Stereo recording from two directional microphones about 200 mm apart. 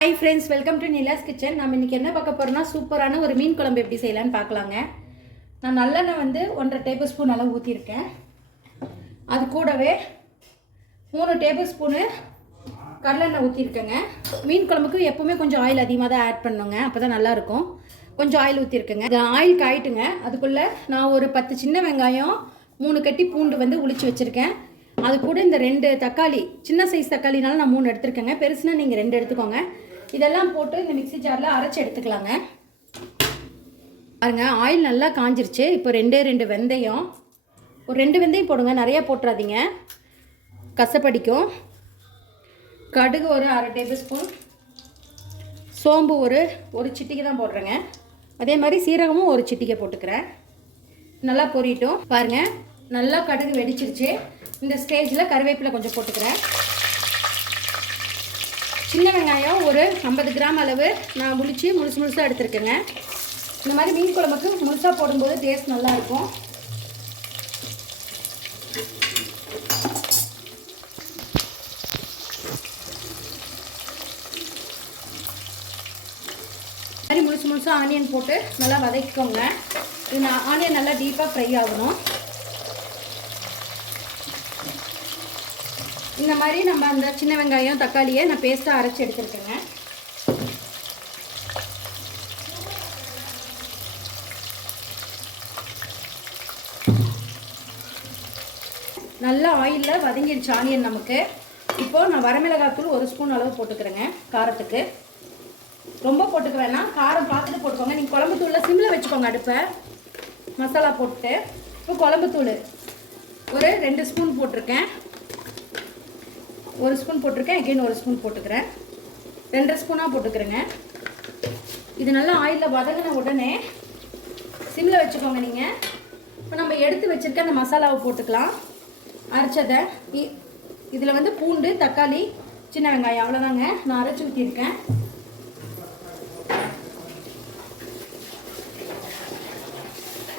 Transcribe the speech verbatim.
Hi friends, welcome to Nila's Kitchen. நம்ம இன்னைக்கு என்ன பார்க்க போறோம்னா சூப்பரான ஒரு மீன் குழம்பு எப்படி செய்யலாம்னு பார்க்கலாங்க. நான் நல்லெண்ணெய் வந்து one point five டேபிள்ஸ்பூன் அளவு ஊத்தி இருக்கேன். அது கூடவே three டேபிள்ஸ்பூன் கடலெண்ணெய் ஊத்தி இருக்கேங்க. மீன் குழம்புக்கு எப்பவுமே கொஞ்சம் ஆயில் அதிகமா தான் ஆட் பண்ணுங்க. அப்பதான் நல்லா இருக்கும். கொஞ்சம் ஆயில் ஊத்தி இருக்கேங்க. இந்த ஆயில் காயிட்டுங்க. அதுக்குள்ள நான் ஒரு ten சின்ன வெங்காயம், three கட்டி பூண்டு வந்து உளிச்சு வச்சிருக்கேன். அது கூட இந்த ரெண்டு தக்காளி, சின்ன சைஸ் தக்காளினால நான் மூணு எடுத்துர்க்கேங்க. பெருசுனா நீங்க ரெண்டு எடுத்துக்கோங்க. இதெல்லாம் போட்டு இந்த மிக்ஸி ஜார்ல அரைச்சு எடுத்துக்கலாங்க. பாருங்க ஆயில் நல்லா காஞ்சிருச்சு. இப்போ ரெண்டே ரெண்டு வெந்தயம், ஒரு ரெண்டு வெந்தயம் போடுங்க, நிறைய போட்றாதீங்க, கசப்படிக்கும். கடுகு ஒரு அரை டேபிள்ஸ்பூன், சோம்பு ஒரு ஒரு சிட்டிகை தான் போடுறேங்க. அதே மாதிரி சீரகமும் ஒரு சிட்டிகை போட்டுக்கிறேன். நல்லா பொரியட்டும். பாருங்க நல்லா கடுகு வெடிச்சிருச்சு. இந்த ஸ்டேஜில் கருவேப்பிலை கொஞ்சம் போட்டுக்கிறேன். சின்ன வெங்காயம் ஒரு ஐம்பது கிராம் அளவு நான் முழிச்சு முழுசு முழுசாக எடுத்துருக்கேங்க. இந்த மாதிரி மீன் குழம்புக்கு முழுசாக போடும்போது டேஸ்ட் நல்லாயிருக்கும். மாதிரி முழுசு முழுசாக ஆனியன் போட்டு நல்லா வதக்கிக்கோங்க. இது ஆனியன் நல்லா டீப்பாக ஃப்ரை ஆகணும். இந்த மாதிரி நம்ம அந்த சின்ன வெங்காயம் தக்காளியை நான் பேஸ்ட்டாக அரைச்சி எடுத்துருக்கேங்க. நல்லா ஆயிலில் வதங்கிடுச்சு ஆனியன் நமக்கு. இப்போது நான் வரமிளகாத்தூள் ஒரு ஸ்பூன் அளவு போட்டுக்கிறேங்க. காரத்துக்கு ரொம்ப போட்டுக்க வேணாம், காரம் பார்த்துட்டு போட்டுக்கோங்க. நீங்கள் குழம்பு தூளில் சிம்மில் வச்சுக்கோங்க அடுப்பை. மசாலா போட்டு இப்போ குழம்பு தூள் ஒரு ரெண்டு ஸ்பூன் போட்டிருக்கேன். ஒரு ஸ்பூன் போட்டிருக்கேன். எகைன் ஒரு ஸ்பூன் போட்டுக்கிறேன். ரெண்டரை ஸ்பூனாக போட்டுக்கிறேங்க. இது நல்லா ஆயிலில் வதங்கின உடனே சிம்மில் வச்சுக்கோங்க நீங்கள். இப்போ நம்ம எடுத்து வச்சுருக்க அந்த மசாலாவை போட்டுக்கலாம். அரைச்சதை இதில் வந்து பூண்டு, தக்காளி, சின்ன வெங்காயம் அவ்வளோதாங்க நான் அரைச்சி ஊற்றிருக்கேன்.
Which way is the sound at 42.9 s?
45° right (ahead or behind).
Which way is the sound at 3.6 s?
45° right (ahead or behind).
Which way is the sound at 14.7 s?
45° right (ahead or behind).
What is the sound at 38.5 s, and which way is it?
Speech, 30° right (ahead or behind).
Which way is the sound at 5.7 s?
25° right (ahead or behind).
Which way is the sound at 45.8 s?
35° right (ahead or behind).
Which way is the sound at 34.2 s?
40° right (ahead or behind).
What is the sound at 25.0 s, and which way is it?
A woman's voice, 40° right (ahead or behind).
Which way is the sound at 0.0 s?
45° right (ahead or behind).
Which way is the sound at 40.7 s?
40° right (ahead or behind).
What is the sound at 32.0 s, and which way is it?
A woman's voice, 45° right (ahead or behind).